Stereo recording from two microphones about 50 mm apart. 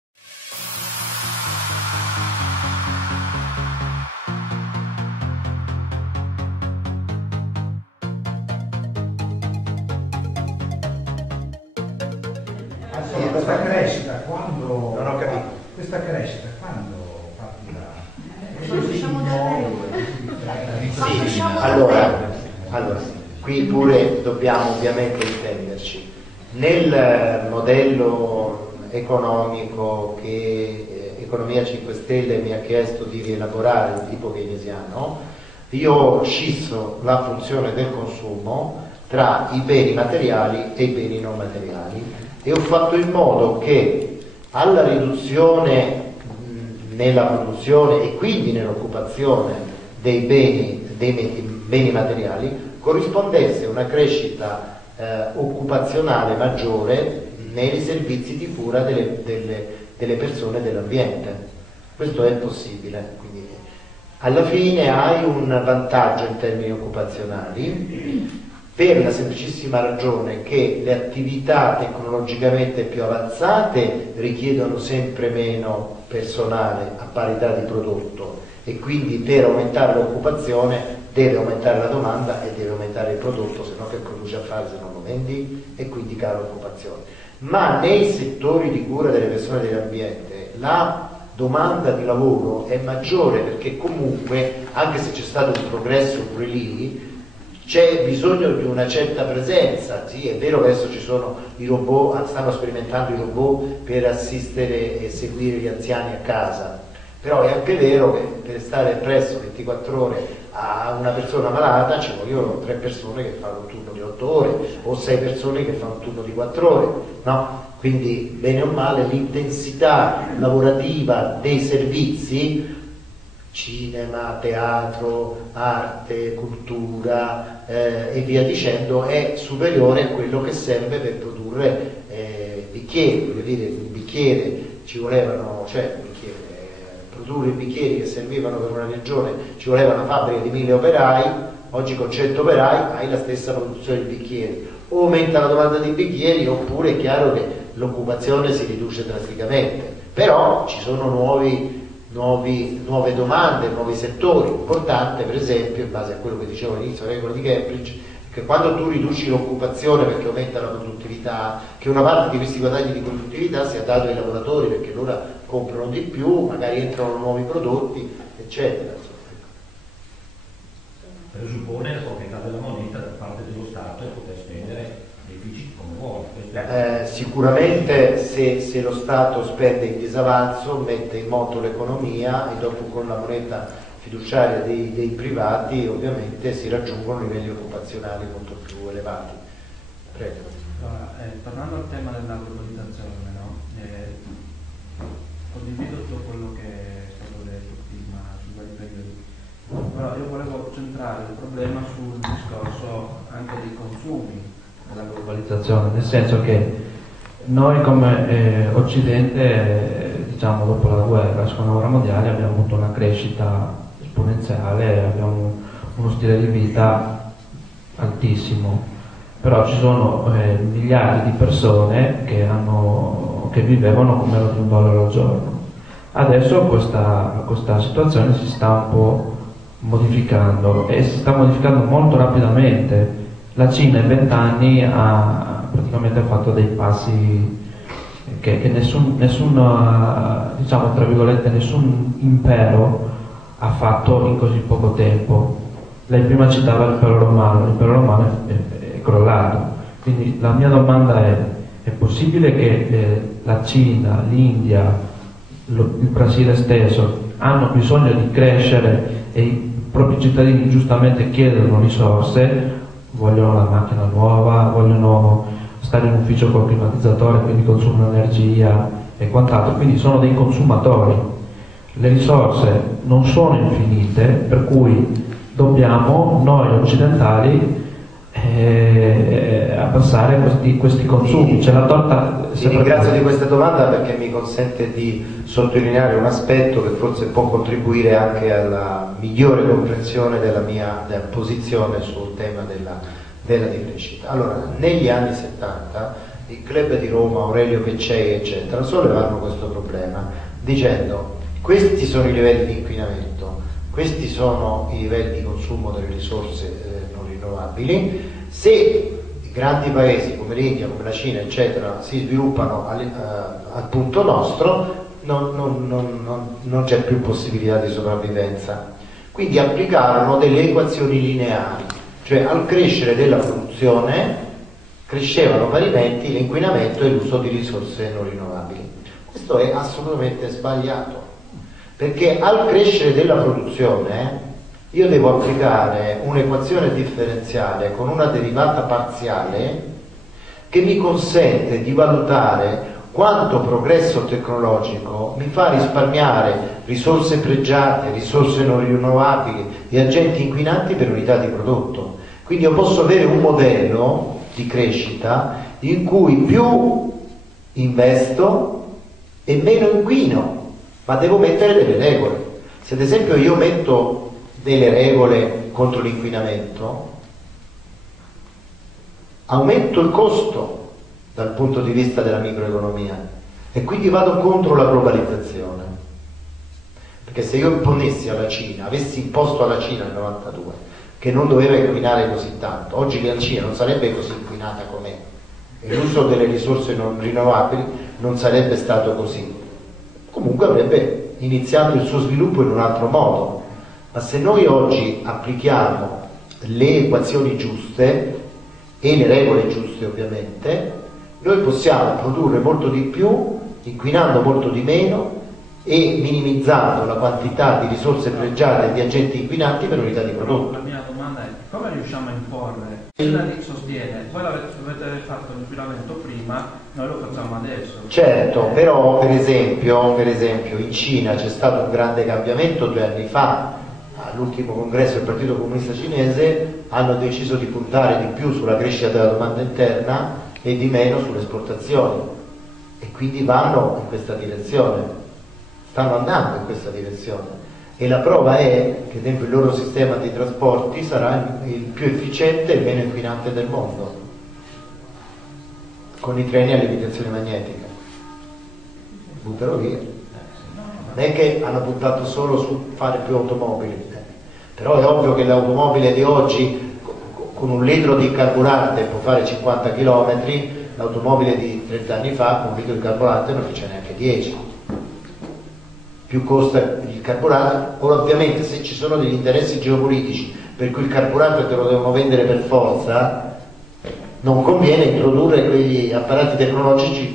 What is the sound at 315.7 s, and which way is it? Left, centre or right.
A man's voice, centre.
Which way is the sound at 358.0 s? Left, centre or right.
Centre.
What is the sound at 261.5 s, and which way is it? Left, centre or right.
A man's voice, centre.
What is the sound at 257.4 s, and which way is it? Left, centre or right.
A man's voice, right.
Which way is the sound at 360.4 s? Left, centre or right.
Centre.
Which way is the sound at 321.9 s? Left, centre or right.
Centre.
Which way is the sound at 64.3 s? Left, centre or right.
Centre.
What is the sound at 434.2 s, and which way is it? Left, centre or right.
A man's voice, centre.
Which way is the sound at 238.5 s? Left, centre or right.
Right.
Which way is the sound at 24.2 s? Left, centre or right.
Centre.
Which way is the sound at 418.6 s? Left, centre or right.
Centre.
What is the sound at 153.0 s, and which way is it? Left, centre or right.
A man's voice, centre.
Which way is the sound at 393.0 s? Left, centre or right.
Centre.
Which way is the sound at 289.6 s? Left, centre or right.
Centre.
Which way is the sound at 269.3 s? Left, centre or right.
Right.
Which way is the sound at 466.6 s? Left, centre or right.
Centre.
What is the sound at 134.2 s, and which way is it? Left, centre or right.
A man's voice, centre.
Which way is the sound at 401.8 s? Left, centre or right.
Centre.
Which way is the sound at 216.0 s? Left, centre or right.
Centre.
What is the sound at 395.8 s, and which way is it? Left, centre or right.
A man's voice, centre.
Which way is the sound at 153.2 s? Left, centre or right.
Centre.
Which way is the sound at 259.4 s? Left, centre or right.
Right.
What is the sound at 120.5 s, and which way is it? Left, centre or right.
A man's voice, centre.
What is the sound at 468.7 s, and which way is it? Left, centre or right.
A man's voice, centre.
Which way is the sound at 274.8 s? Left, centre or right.
Centre.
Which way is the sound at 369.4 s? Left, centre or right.
Centre.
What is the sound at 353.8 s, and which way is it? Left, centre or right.
A man's voice, centre.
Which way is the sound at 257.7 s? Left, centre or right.
Centre.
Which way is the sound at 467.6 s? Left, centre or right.
Centre.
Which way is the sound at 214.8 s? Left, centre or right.
Centre.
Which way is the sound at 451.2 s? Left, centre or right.
Centre.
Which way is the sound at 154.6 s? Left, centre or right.
Right.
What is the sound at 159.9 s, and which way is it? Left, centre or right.
A man's voice, centre.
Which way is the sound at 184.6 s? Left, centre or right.
Centre.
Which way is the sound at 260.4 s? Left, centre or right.
Centre.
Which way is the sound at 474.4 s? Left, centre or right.
Centre.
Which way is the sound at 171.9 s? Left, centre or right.
Centre.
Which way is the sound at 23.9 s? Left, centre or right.
Centre.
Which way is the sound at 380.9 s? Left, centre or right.
Centre.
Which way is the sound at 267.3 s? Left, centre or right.
Centre.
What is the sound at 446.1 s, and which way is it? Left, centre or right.
A man's voice, centre.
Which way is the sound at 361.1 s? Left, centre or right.
Centre.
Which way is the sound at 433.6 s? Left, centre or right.
Centre.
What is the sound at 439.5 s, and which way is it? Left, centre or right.
A man's voice, centre.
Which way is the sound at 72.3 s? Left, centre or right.
Centre.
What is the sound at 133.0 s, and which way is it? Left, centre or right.
A man's voice, centre.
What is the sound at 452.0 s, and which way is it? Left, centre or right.
A man's voice, centre.